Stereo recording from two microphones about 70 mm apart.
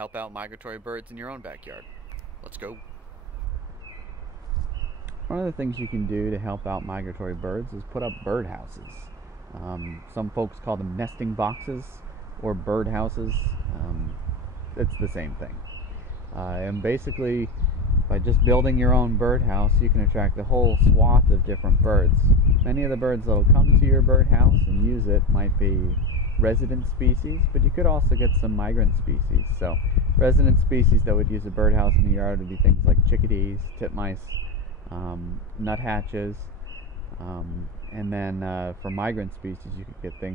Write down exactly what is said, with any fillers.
help out migratory birds in your own backyard. Let's go. One of the things you can do to help out migratory birds is put up bird houses. Um, some folks call them nesting boxes or bird houses. Um, it's the same thing. Uh, and basically, by just building your own birdhouse, you can attract a whole swath of different birds. Many of the birds that will come to your birdhouse and use it might be resident species, but you could also get some migrant species. So resident species that would use a birdhouse in the yard would be things like chickadees, titmice, um, nuthatches, um, and then uh, for migrant species you could get things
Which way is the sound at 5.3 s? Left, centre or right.
Right.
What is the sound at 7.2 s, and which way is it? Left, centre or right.
Speech, centre.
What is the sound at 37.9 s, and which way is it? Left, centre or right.
Speech, right.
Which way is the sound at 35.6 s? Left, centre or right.
Right.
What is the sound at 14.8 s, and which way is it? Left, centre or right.
Speech, right.